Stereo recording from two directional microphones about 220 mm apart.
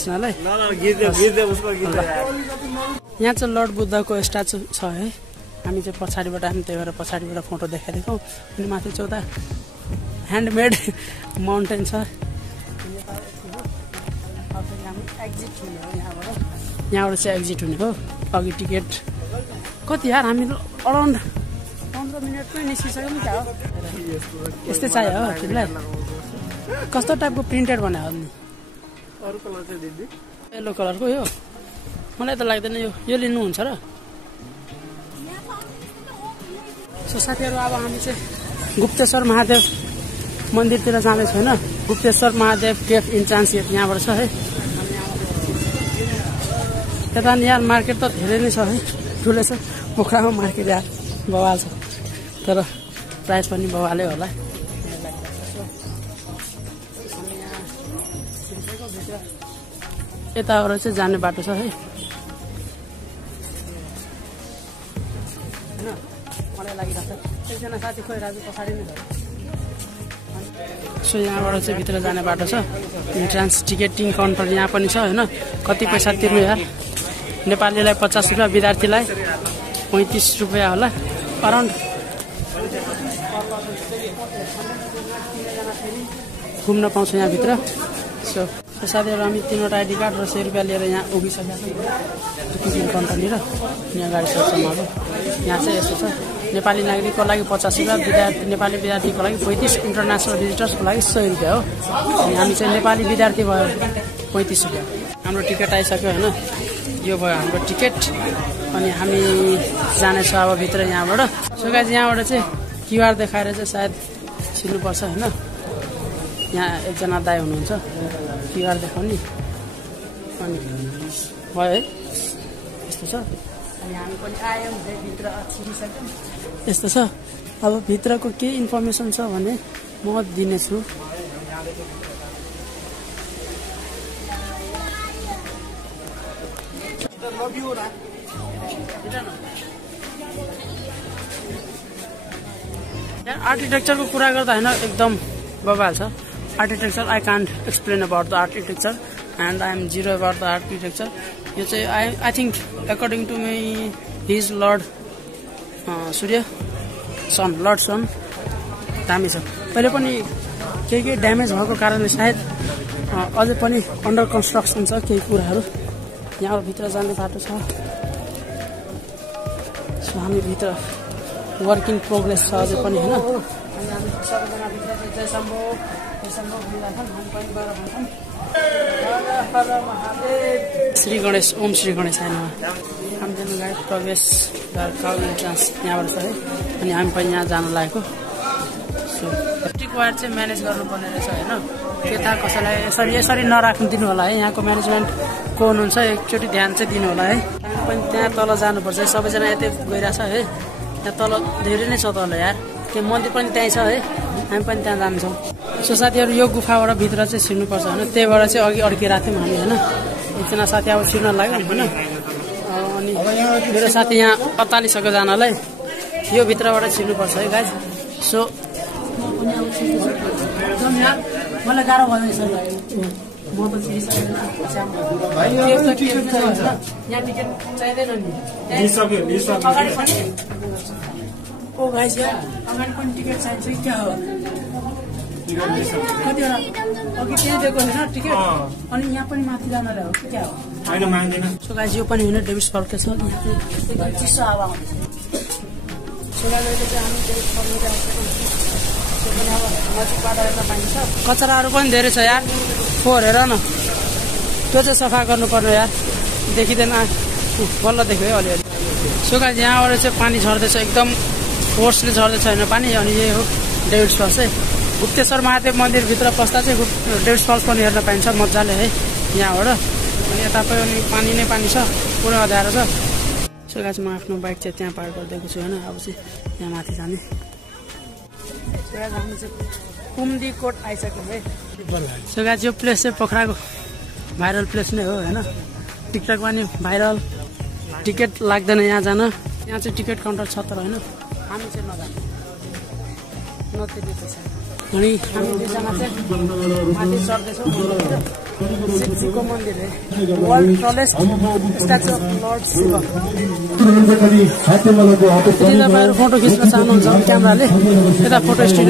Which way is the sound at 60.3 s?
Centre (ahead or behind).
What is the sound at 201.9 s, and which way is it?
Speech, 5° left (ahead or behind).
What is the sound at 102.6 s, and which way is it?
Speech, centre (ahead or behind).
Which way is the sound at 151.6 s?
Centre (ahead or behind).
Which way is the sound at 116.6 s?
Centre (ahead or behind).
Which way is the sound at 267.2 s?
10° left (ahead or behind).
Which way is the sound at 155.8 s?
Centre (ahead or behind).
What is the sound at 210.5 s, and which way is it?
Speech, 5° right (ahead or behind).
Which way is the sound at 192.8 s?
10° left (ahead or behind).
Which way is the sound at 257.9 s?
5° right (ahead or behind).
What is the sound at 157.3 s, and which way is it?
Speech, 15° left (ahead or behind).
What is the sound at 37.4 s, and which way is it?
A man's voice, centre (ahead or behind).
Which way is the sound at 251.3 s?
10° right (ahead or behind).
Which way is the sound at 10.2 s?
Centre (ahead or behind).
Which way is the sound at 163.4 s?
10° left (ahead or behind).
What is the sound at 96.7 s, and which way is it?
Speech, 5° left (ahead or behind).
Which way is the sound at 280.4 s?
5° left (ahead or behind).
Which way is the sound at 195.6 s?
10° left (ahead or behind).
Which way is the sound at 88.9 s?
5° right (ahead or behind).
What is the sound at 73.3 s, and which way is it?
Speech, centre (ahead or behind).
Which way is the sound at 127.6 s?
10° left (ahead or behind).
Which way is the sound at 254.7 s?
10° right (ahead or behind).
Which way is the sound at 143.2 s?
Centre (ahead or behind).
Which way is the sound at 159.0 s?
10° left (ahead or behind).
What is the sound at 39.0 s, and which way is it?
Speech, 15° left (ahead or behind).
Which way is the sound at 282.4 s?
Centre (ahead or behind).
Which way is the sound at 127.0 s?
20° left (ahead or behind).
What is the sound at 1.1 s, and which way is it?
Speech, 20° right (ahead or behind).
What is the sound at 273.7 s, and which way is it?
Speech, 5° right (ahead or behind).